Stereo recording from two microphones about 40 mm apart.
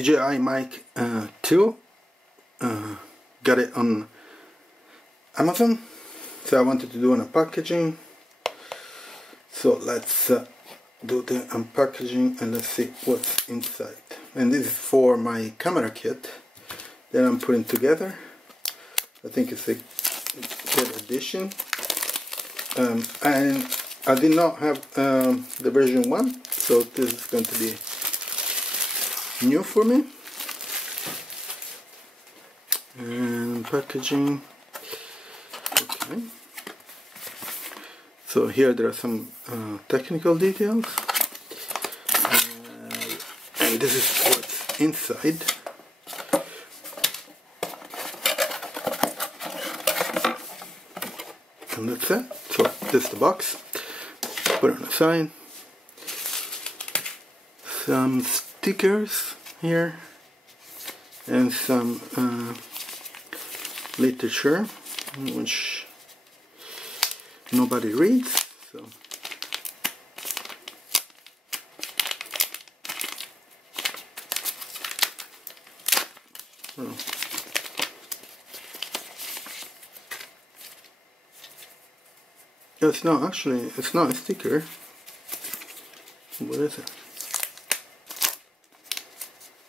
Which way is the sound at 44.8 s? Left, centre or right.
Centre.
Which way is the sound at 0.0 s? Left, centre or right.
Centre.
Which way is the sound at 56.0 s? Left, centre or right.
Centre.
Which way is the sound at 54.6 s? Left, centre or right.
Right.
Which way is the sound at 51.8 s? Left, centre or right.
Right.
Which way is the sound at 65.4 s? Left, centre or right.
Right.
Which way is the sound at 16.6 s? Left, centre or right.
Left.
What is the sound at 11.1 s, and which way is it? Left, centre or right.
Speech, centre.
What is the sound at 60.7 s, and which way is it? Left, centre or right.
Shuffling cards, centre.